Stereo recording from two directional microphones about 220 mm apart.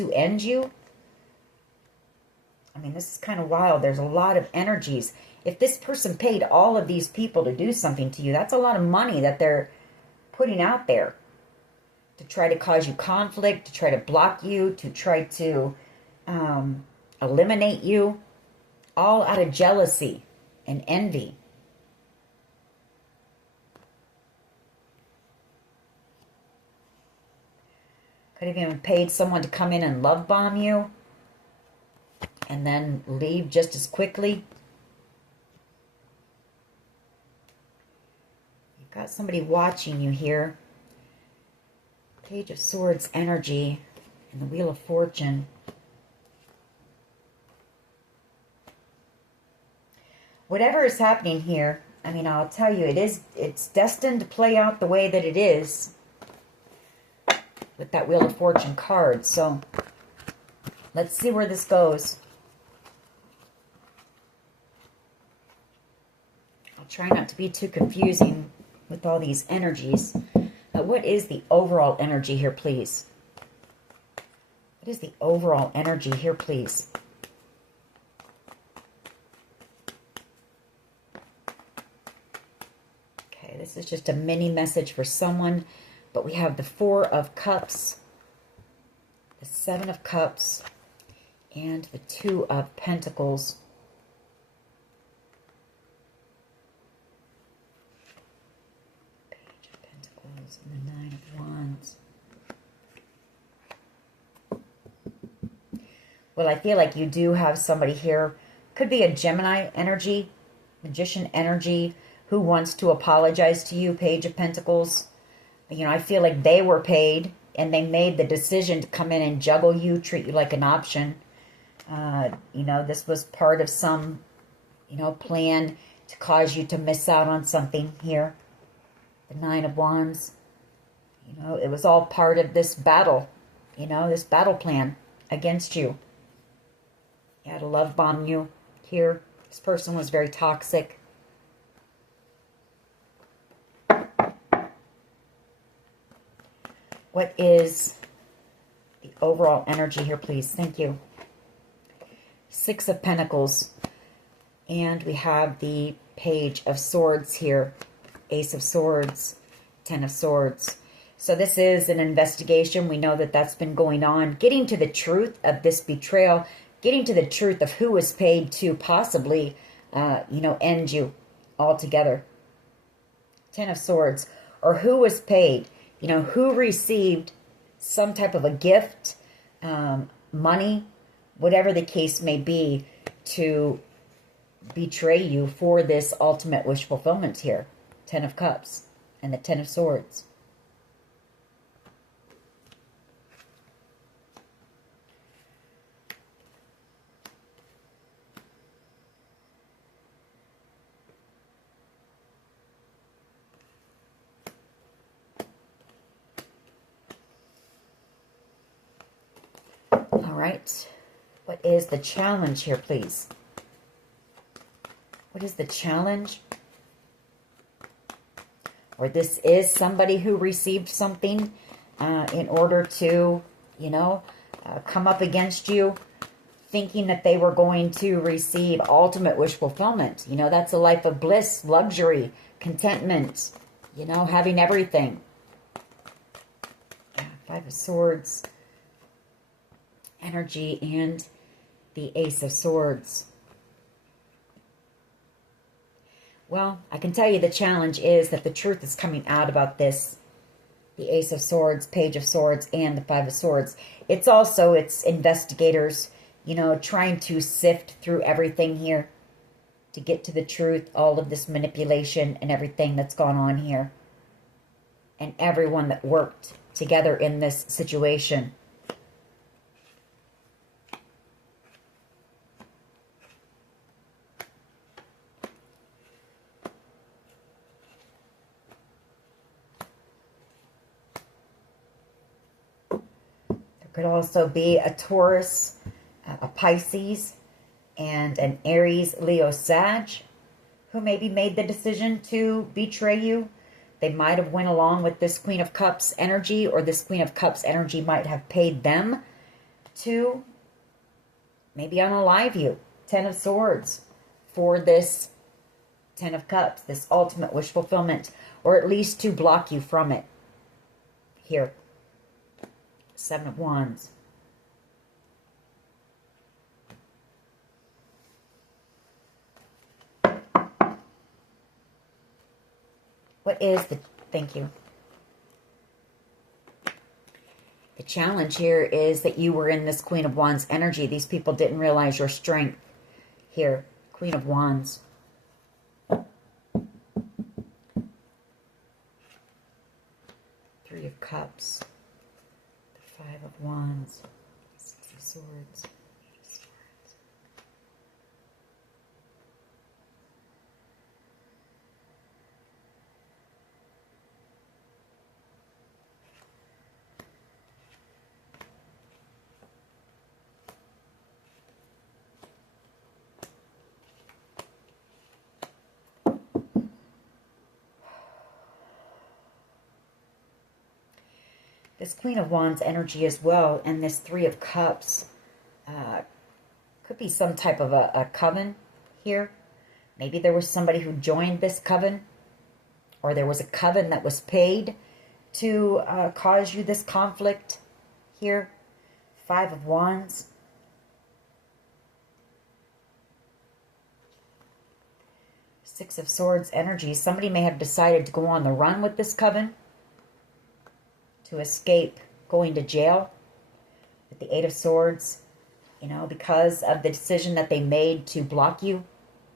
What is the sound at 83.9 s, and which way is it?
Speech, 40° left (ahead or behind).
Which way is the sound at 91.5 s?
40° left (ahead or behind).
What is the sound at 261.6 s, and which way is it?
Speech, 20° left (ahead or behind).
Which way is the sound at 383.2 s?
40° left (ahead or behind).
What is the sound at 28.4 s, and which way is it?
Speech, 40° left (ahead or behind).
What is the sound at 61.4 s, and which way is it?
Speech, 35° left (ahead or behind).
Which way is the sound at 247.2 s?
45° left (ahead or behind).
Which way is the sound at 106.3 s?
40° left (ahead or behind).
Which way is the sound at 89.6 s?
35° left (ahead or behind).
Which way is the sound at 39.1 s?
40° left (ahead or behind).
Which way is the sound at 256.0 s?
35° left (ahead or behind).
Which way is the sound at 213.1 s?
25° left (ahead or behind).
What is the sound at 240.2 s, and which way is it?
Speech, 40° left (ahead or behind).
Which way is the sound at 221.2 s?
20° left (ahead or behind).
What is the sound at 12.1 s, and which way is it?
Speech, 40° left (ahead or behind).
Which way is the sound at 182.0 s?
40° left (ahead or behind).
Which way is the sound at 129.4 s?
40° left (ahead or behind).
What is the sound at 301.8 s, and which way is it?
Speech, 45° left (ahead or behind).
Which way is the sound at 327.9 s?
40° left (ahead or behind).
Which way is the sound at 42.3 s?
45° left (ahead or behind).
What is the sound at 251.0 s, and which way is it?
Speech, 40° left (ahead or behind).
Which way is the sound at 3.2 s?
35° left (ahead or behind).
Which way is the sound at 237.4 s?
35° left (ahead or behind).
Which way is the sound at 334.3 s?
40° left (ahead or behind).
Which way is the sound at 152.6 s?
40° left (ahead or behind).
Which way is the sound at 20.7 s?
40° left (ahead or behind).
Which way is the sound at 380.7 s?
40° left (ahead or behind).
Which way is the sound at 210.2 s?
40° left (ahead or behind).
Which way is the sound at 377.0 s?
40° left (ahead or behind).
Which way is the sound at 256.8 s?
35° left (ahead or behind).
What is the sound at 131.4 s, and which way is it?
Speech, 35° left (ahead or behind).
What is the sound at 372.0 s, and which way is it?
Speech, 40° left (ahead or behind).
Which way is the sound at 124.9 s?
40° left (ahead or behind).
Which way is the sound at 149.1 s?
25° left (ahead or behind).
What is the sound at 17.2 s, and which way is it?
Speech, 40° left (ahead or behind).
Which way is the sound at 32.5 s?
45° left (ahead or behind).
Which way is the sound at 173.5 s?
35° left (ahead or behind).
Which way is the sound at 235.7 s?
25° left (ahead or behind).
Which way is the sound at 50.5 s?
45° left (ahead or behind).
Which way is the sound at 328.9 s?
40° left (ahead or behind).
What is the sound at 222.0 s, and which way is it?
A woman's voice, 35° left (ahead or behind).